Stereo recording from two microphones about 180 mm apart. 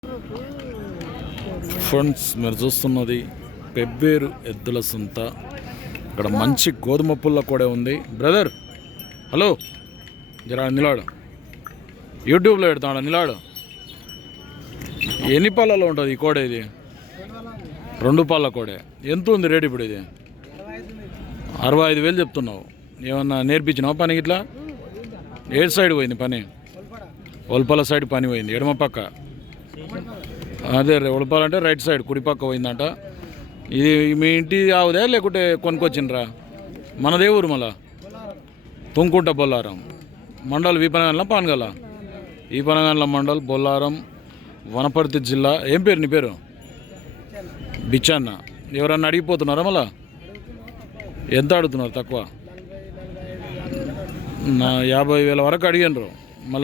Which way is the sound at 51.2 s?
10° left (ahead or behind).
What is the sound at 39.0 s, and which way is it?
A man's voice, 10° left (ahead or behind).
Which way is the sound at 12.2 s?
Centre (ahead or behind).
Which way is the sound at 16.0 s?
5° left (ahead or behind).